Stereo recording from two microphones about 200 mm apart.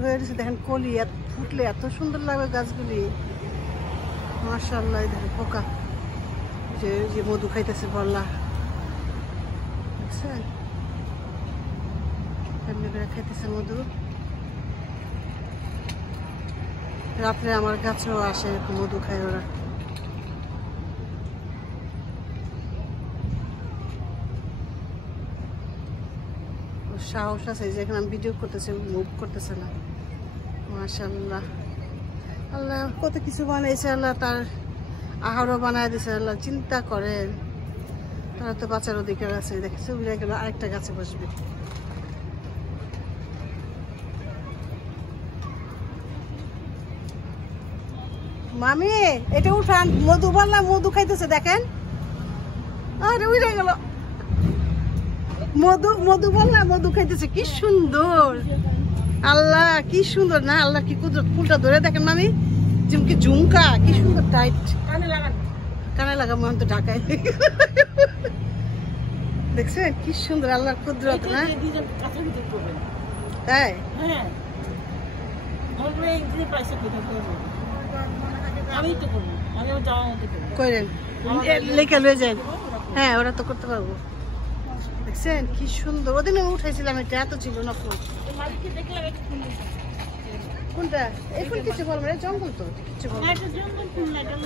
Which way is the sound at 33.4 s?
15° left (ahead or behind).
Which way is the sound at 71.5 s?
30° right (ahead or behind).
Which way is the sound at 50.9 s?
15° left (ahead or behind).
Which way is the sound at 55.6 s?
10° left (ahead or behind).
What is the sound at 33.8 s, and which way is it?
Speech, centre (ahead or behind).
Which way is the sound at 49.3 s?
15° left (ahead or behind).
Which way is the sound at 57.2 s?
Centre (ahead or behind).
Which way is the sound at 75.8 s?
30° right (ahead or behind).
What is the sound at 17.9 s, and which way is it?
Speech, 30° right (ahead or behind).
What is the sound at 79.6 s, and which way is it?
Speech, 30° right (ahead or behind).